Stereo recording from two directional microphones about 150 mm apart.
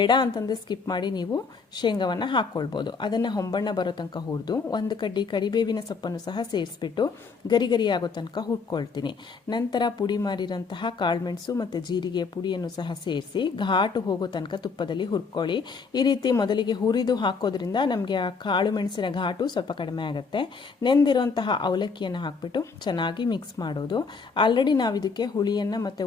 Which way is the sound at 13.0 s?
30° left (ahead or behind).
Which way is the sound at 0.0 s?
30° left (ahead or behind).